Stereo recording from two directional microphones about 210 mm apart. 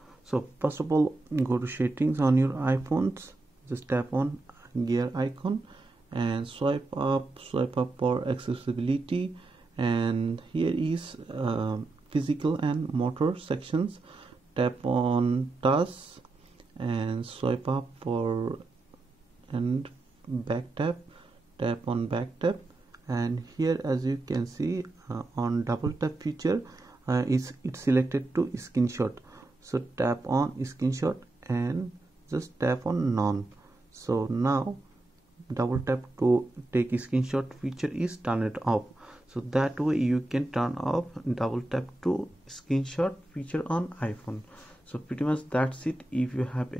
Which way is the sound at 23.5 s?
15° right (ahead or behind).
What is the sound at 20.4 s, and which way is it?
Speech, 25° right (ahead or behind).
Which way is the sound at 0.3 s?
5° right (ahead or behind).